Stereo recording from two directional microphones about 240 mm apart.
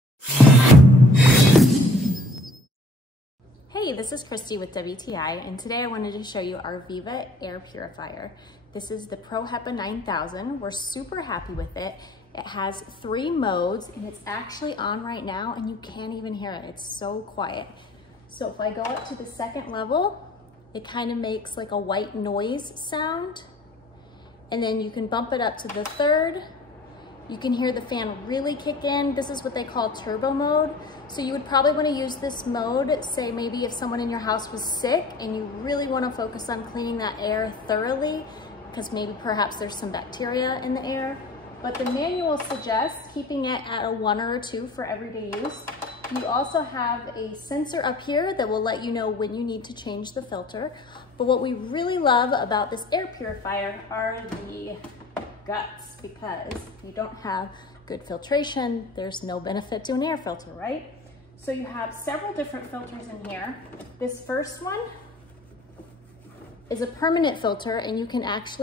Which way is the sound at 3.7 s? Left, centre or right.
Centre.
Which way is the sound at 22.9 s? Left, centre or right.
Centre.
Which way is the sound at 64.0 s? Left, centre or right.
Centre.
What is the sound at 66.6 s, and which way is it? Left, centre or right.
A woman's voice, centre.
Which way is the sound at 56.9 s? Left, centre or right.
Centre.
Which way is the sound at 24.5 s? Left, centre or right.
Centre.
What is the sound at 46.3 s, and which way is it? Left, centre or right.
A woman's voice, centre.